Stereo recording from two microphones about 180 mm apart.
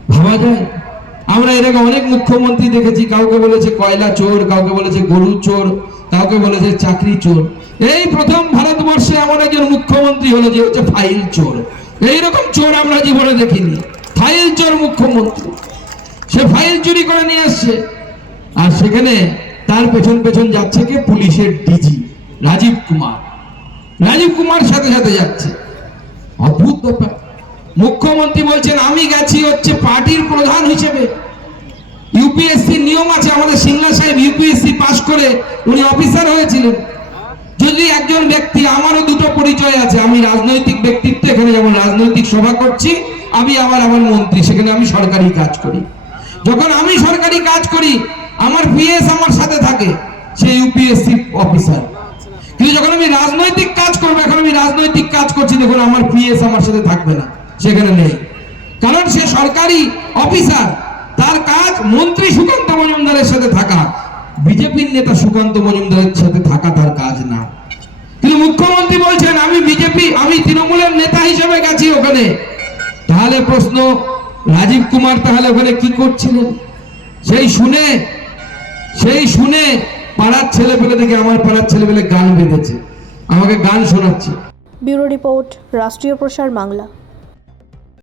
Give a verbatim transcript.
ভাবা যায়? আমরা এর আগে অনেক মুখ্যমন্ত্রী দেখেছি, কাউকে বলেছে কয়লা চোর, কাউকে বলেছে গরু চোর, কাউকে বলেছে চাকরি চোর। এই প্রথম ভারতবর্ষে এমন একজন মুখ্যমন্ত্রী হলো যে হচ্ছে ফাইল চোর। এইরকম চোর আমরা জীবনে দেখিনি। ফাইল চোর মুখ্যমন্ত্রী, সে ফাইল চুরি করে নিয়ে আসছে, আর সেখানে তার পেছন পেছন যাচ্ছে কে? পুলিশের ডিজি রাজীব কুমার। রাজীব কুমার সাথে সাথে যাচ্ছে। অদ্ভুত ব্যাপার। মুখ্যমন্ত্রী বলছেন আমি গেছি হচ্ছে পার্টির প্রধান হিসেবে, ইউপিএসসি নিয়ম আছে, আমাদের সিংলা সাহেব ইউপিএসসি পাস করে উনি অফিসার হয়েছিলেন। যদি একজন ব্যক্তি, আমারও দুটো পরিচয় আছে, আমি রাজনৈতিক ব্যক্তিত্ব, এখানে যেমন রাজনৈতিক সভা করছি, আমি আবার আমার মন্ত্রী, সেখানে আমি সরকারি কাজ করি। যখন আমি সরকারি কাজ করি, আমার পিএস আমার সাথে থাকে, সে ইউপিএসসি অফিসার। কিন্তু যখন আমি রাজনৈতিক কাজ করবো, এখন আমি রাজনৈতিক কাজ করছি, দেখুন আমার পিএস আমার সাথে থাকবে না, সেখানে নেই, কারণ সে সরকারি অফিসার। তার কাজ মন্ত্রী সুকান্ত মজুমদারের সাথে থাকা, বিজেপির নেতা সুকান্ত মজুমদারের সাথে থাকা তার কাজ না। কিন্তু মুখ্যমন্ত্রী বলছেন আমি বিজেপি, আমি তৃণমূলের নেতা হিসেবে গেছি ওখানে। তাহলে প্রশ্ন, রাজীব কুমার তাহলে ওখানে কি করছিলেন? সেই শুনে সেই শুনে পাড়ার ছেলে পেলে থেকে আমার পাড়ার ছেলে পেলে গান বেঁধেছে, আমাকে গান শোনাচ্ছে। ব্যুরো রিপোর্ট, রাষ্ট্রীয় প্রসার বাংলা।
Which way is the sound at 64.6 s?
60° left (ahead or behind).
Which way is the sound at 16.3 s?
55° left (ahead or behind).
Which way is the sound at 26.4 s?
50° left (ahead or behind).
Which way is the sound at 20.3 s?
50° left (ahead or behind).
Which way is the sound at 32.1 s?
55° left (ahead or behind).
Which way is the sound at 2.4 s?
55° left (ahead or behind).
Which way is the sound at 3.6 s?
55° left (ahead or behind).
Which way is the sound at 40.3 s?
60° left (ahead or behind).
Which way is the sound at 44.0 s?
65° left (ahead or behind).